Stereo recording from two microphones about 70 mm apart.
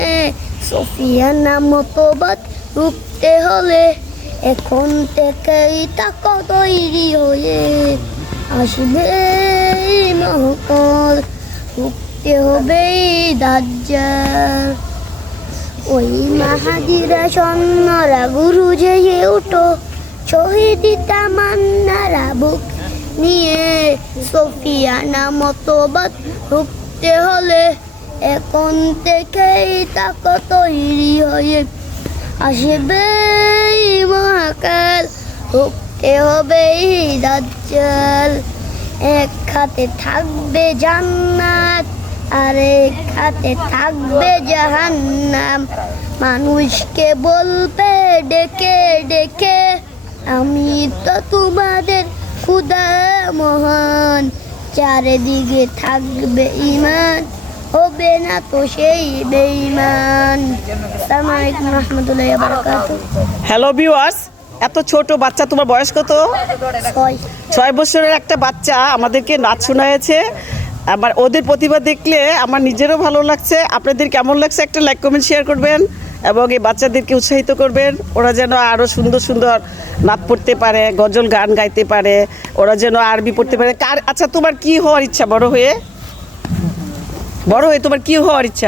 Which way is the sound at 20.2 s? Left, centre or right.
Left.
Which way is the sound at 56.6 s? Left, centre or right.
Left.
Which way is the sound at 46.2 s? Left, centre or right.
Left.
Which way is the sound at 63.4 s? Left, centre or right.
Left.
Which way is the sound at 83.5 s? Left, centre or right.
Left.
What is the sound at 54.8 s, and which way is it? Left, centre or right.
Speech, left.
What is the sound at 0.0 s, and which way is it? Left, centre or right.
A child's voice, left.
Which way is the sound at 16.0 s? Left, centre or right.
Right.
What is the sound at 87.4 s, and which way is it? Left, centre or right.
Speech, left.